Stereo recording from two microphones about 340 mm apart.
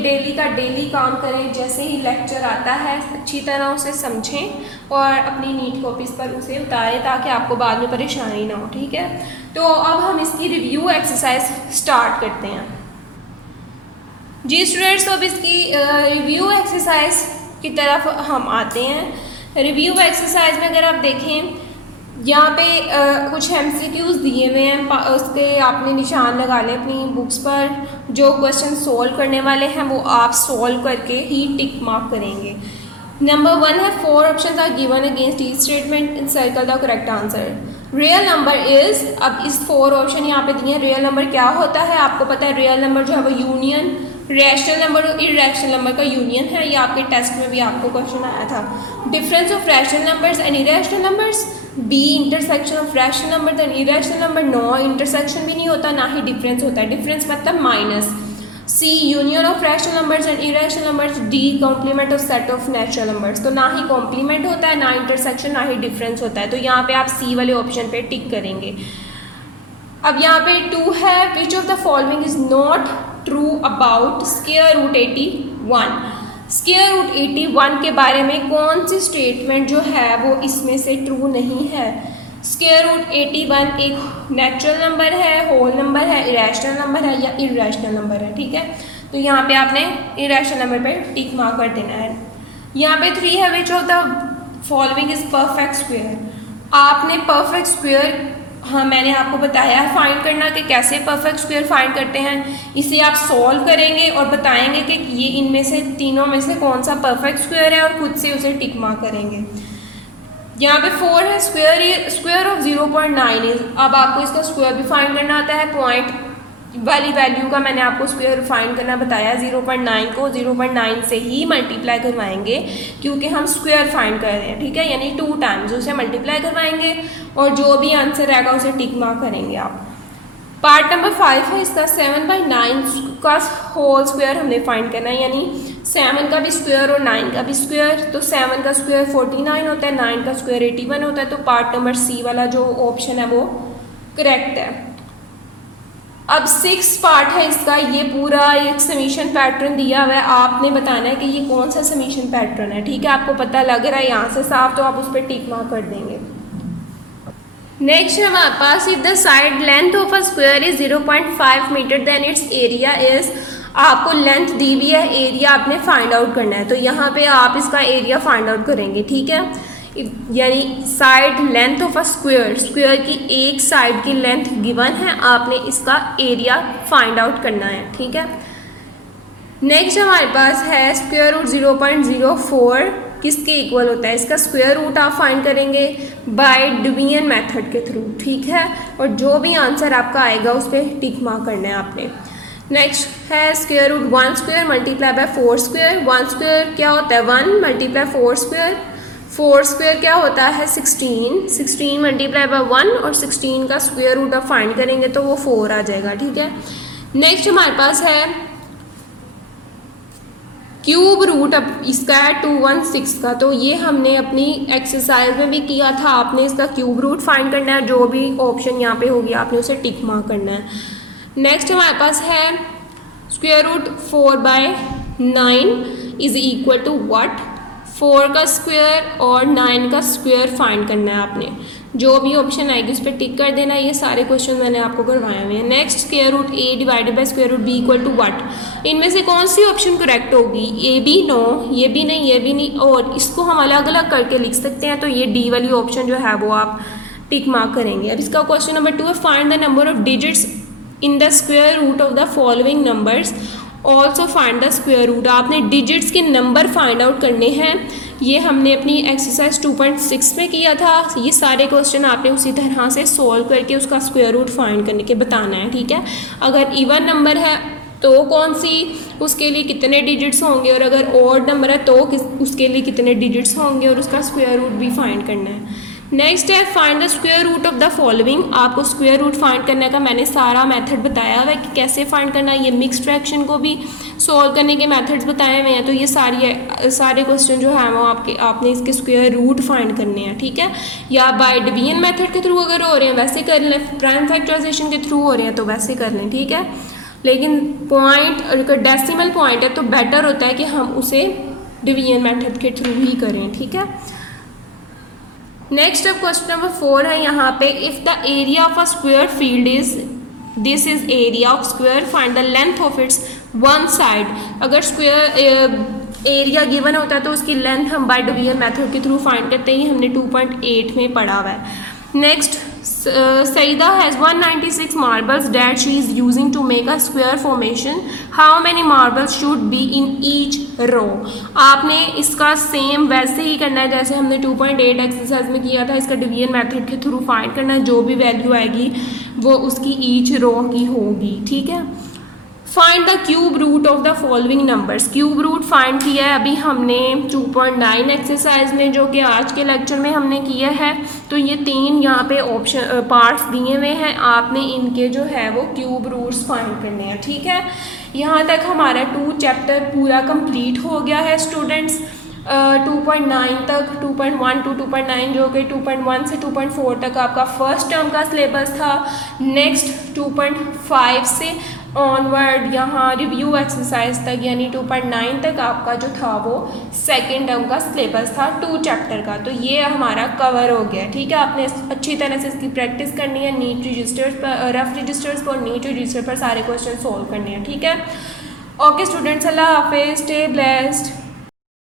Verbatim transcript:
Daily का daily काम करें, जैसे ही लेक्चर आता है अच्छी तरह उसे समझें और अपनी नीट कॉपीज़ पर उसे उतारें ताकि आपको बाद में परेशानी ना हो। ठीक है, तो अब हम इसकी रिव्यू एक्सरसाइज स्टार्ट करते हैं जी स्टूडेंट्स। तो अब इसकी रिव्यू एक्सरसाइज की तरफ हम आते हैं। रिव्यू एक्सरसाइज में अगर आप देखें यहाँ पे आ, कुछ एमसीक्यूज़ दिए हुए हैं, उसके आपने निशान लगा लें अपनी बुक्स पर। जो क्वेश्चन सोल्व करने वाले हैं वो आप सोल्व करके ही टिक मार्क करेंगे। नंबर वन है four options are given against each statement in circle the correct answer. Real number is, अब इस फोर ऑप्शन यहाँ पे दिए हैं। रियल नंबर क्या होता है आपको पता है, रियल नंबर जो है वो यूनियन, रैशनल नंबर और इरेशनल नंबर का यूनियन है। ये आपके टेस्ट में भी आपको क्वेश्चन आया था। Difference of rational numbers and irrational numbers, B intersection of rational number and irrational number, no intersection भी नहीं होता, ना ही डिफरेंस होता है, डिफरेंस मतलब minus. C union of rational numbers and irrational numbers, D complement of set of natural numbers, तो ना ही complement होता है, ना इंटरसेक्शन, ना ही डिफरेंस होता है। तो यहाँ पे आप सी वाले ऑप्शन पे टिक करेंगे। अब यहाँ पे टू है, which of the following is not true about square root eighty one. Square root eighty one के बारे में कौन सी स्टेटमेंट जो है वो इसमें से ट्रू नहीं है। स्क्वायर रूट एटी वन एक नेचुरल नंबर है, होल नंबर है, इरेशनल नंबर है या इरेशनल नंबर है। ठीक है, तो यहाँ पे आपने इरेशनल नंबर पे टिक मार्क कर देना है। यहाँ पे थ्री है, which of the following is perfect square. आपने परफेक्ट स्क्वायर, हाँ मैंने आपको बताया फाइंड करना कि कैसे परफेक्ट स्क्वायर फाइंड करते हैं। इसे आप सॉल्व करेंगे और बताएंगे कि ये इनमें से तीनों में से कौन सा परफेक्ट स्क्वायर है और खुद से उसे टिक मार्क करेंगे। यहाँ पे फोर है, square square of zero point nine is. अब आपको इसका स्क्वायर भी फाइंड करना आता है। पॉइंट वाली वैल्यू का मैंने आपको स्क्वायर फाइंड करना बताया। जीरो पॉइंट नाइन को जीरो पॉइंट नाइन से ही मल्टीप्लाई करवाएंगे क्योंकि हम स्क्वायर फाइंड कर रहे हैं। ठीक है, यानी टू टाइम्स उसे मल्टीप्लाई करवाएंगे और जो भी आंसर रहेगा उसे टिक मार्क करेंगे आप। पार्ट नंबर फाइव है इसका, सेवन बाई नाइन का होल स्क्वायर हमने फाइंड करना है, यानी सेवन का भी स्क्वायर और नाइन का भी स्क्वायर। तो सेवन का स्क्वायर फोर्टी नाइन होता है, नाइन का स्क्वायर एटी वन होता है। तो पार्ट नंबर सी वाला जो ऑप्शन है वो करेक्ट है। अब सिक्स पार्ट है इसका, ये पूरा एक समीशन पैटर्न दिया हुआ है। आपने बताना है कि ये कौन सा समीशन पैटर्न है। ठीक है, आपको पता लग रहा है यहाँ से साफ, तो आप उस पर टिक मार्क कर देंगे। नेक्स्ट है हमारे पास, if the side length of a square is zero point five metre then it's area is. आपको लेंथ दी हुई है, एरिया आपने फाइंड आउट करना है। तो यहाँ पे आप इसका एरिया फाइंड आउट करेंगे। ठीक है, यानी side length of a square, square की एक साइड की लेंथ गिवन है, आपने इसका एरिया फाइंड आउट करना है। ठीक है, नेक्स्ट हमारे पास है square root zero point zero four किसके इक्वल होता है। इसका स्क्वायर रूट आप फाइंड करेंगे बाय डिवीजन मेथड के थ्रू। ठीक है, और जो भी आंसर आपका आएगा उस पर टिक मार्क करना है आपने। नेक्स्ट है square root one square multiply by four square. One square क्या होता है, one multiply four square. Four square क्या होता है, sixteen. Sixteen multiply by one और सिक्सटीन का स्क्वायर रूट आप फाइंड करेंगे तो वो फोर आ जाएगा। ठीक है, नेक्स्ट हमारे पास है क्यूब रूट अब इसका है टू वन सिक्स का, तो ये हमने अपनी एक्सरसाइज में भी किया था। आपने इसका क्यूब रूट फाइंड करना है, जो भी ऑप्शन यहाँ पे होगी आपने उसे टिक मार्क करना है। नेक्स्ट हमारे पास है square root four by nine is equal to what, four का स्क्वायर और नाइन का स्क्वायर फाइंड करना है आपने। जो भी ऑप्शन आएगी उस पर टिक कर देना। ये सारे क्वेश्चन मैंने आपको करवाए हुए हैं। Next square root A divided by square root B equal to what, इनमें से कौन सी ऑप्शन करेक्ट होगी, ए बी नो, ये भी नहीं, ये भी नहीं, और इसको हम अलग अलग करके लिख सकते हैं। तो ये डी वाली ऑप्शन जो है वो आप टिक मार्क करेंगे। अब इसका क्वेश्चन नंबर टू है find the number of digits in the square root of the following numbers, also find the square root. आपने डिजिट्स के नंबर फाइंड आउट करने हैं। ये हमने अपनी एक्सरसाइज टू पॉइंट सिक्स में किया था। ये सारे क्वेश्चन आपने उसी तरह से सॉल्व करके उसका स्क्वायर रूट फाइंड करने के बताना है, ठीक है। अगर इवन नंबर है तो कौन सी, उसके लिए कितने डिजिट्स होंगे, और अगर ऑड नंबर है तो उसके लिए कितने डिजिट्स होंगे, और उसका स्क्वायर रूट भी फाइंड करना है। नेक्स्ट है find the square root of the following. आपको स्क्वायर रूट फाइंड करने का मैंने सारा मेथड बताया हुआ है कि कैसे फाइंड करना है। ये मिक्स्ड फ्रैक्शन को भी सॉल्व करने के मेथड्स बताए हुए हैं। तो ये सारी सारे क्वेश्चन जो है वो आपके आपने इसके स्क्वायर रूट फाइंड करने हैं, ठीक है। या बाय डिवीजन मेथड के थ्रू अगर हो रहे हैं वैसे कर लें, प्राइम फैक्टराइजेशन के थ्रू हो रहे हैं तो वैसे कर लें, ठीक है। लेकिन पॉइंट अगर डेसिमल पॉइंट है तो बेटर होता है कि हम उसे डिवीजन मेथड के थ्रू ही करें, ठीक है। नेक्स्ट अब क्वेश्चन नंबर फोर है यहाँ पे, if the area of a square field is this is area of square find the length of its one side. अगर स्क्वायर एरिया गिवन होता है तो उसकी लेंथ हम बाय डिवीजन मेथड के थ्रू फाइंड करते हैं। हमने टू पॉइंट एट में पढ़ा हुआ है। Next Saida has one ninety-six marbles that she is using to make a square formation. How many marbles should be in each row? आपने इसका सेम वैसे ही करना है जैसे हमने टू पॉइंट एट एक्सरसाइज में किया था। इसका डिवीजन मेथड के थ्रू फाइंड करना है। जो भी वैल्यू आएगी वो उसकी ईच रो की होगी, ठीक है। Find the cube root of the following numbers. Cube root find किया है अभी हमने टू पॉइंट नाइन एक्सरसाइज में, जो कि आज के लेक्चर में हमने किया है। तो ये तीन यहाँ पे ऑप्शन पार्ट्स दिए हुए हैं, आपने इनके जो है वो क्यूब रूट्स फाइंड करने हैं, ठीक है। यहाँ तक हमारा टू चैप्टर पूरा कंप्लीट हो गया है स्टूडेंट्स। टू पॉइंट नाइन तक, two point one two two point nine जो कि टू पॉइंट वन से टू पॉइंट फोर तक आपका फर्स्ट टर्म का सिलेबस था। नेक्स्ट टू पॉइंट फाइव से ऑनवर्ड यहाँ रिव्यू एक्सरसाइज तक यानी टू पॉइंट नाइन तक आपका जो था वो सेकेंड टर्म का सिलेबस था टू चैप्टर का। तो ये हमारा कवर हो गया, ठीक है। आपने अच्छी तरह से इसकी प्रैक्टिस करनी है। नीट रजिस्टर्स पर, रफ रजिस्टर्स पर, नीट रजिस्टर पर सारे क्वेश्चन सोल्व करने हैं, ठीक है। ओके स्टूडेंट्स, अल्लाह हाफिज़, स्टे ब्लेस्ड।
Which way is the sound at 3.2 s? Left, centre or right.
Centre.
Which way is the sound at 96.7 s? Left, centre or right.
Centre.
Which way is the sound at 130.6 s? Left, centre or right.
Centre.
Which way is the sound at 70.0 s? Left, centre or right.
Centre.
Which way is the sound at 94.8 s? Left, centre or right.
Centre.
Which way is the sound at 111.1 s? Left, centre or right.
Centre.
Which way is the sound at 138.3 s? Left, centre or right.
Centre.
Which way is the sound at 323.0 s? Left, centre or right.
Centre.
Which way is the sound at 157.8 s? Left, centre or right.
Centre.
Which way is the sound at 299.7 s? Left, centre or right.
Centre.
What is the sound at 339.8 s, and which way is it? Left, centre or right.
A woman's voice, centre.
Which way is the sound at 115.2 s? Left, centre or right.
Centre.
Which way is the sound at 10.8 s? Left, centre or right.
Centre.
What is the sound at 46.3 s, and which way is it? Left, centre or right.
A woman's voice, centre.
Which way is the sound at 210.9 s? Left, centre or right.
Centre.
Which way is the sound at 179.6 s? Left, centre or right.
Centre.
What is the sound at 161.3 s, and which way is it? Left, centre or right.
A woman's voice, centre.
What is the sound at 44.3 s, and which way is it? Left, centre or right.
A woman's voice, centre.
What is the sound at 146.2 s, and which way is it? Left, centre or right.
A woman's voice, centre.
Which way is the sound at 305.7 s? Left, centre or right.
Centre.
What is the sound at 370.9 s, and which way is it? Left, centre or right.
A woman's voice, centre.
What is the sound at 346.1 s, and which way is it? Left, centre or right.
A woman's voice, centre.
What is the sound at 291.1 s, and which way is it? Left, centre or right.
A woman's voice, centre.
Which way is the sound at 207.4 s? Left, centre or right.
Centre.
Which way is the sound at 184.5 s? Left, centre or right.
Centre.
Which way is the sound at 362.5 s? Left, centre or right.
Centre.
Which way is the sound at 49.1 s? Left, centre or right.
Centre.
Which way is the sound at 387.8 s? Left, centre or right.
Centre.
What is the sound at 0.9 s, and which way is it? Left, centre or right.
A woman's voice, centre.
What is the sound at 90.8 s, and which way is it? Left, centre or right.
A woman's voice, centre.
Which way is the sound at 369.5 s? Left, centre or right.
Centre.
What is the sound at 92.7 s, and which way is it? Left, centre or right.
A woman's voice, centre.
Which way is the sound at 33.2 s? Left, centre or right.
Centre.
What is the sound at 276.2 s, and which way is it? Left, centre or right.
A woman's voice, centre.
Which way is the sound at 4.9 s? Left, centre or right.
Centre.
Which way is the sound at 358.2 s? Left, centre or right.
Centre.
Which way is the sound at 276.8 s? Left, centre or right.
Centre.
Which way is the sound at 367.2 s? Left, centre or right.
Centre.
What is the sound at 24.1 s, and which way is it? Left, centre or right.
A woman's voice, centre.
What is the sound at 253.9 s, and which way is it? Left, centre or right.
A woman's voice, centre.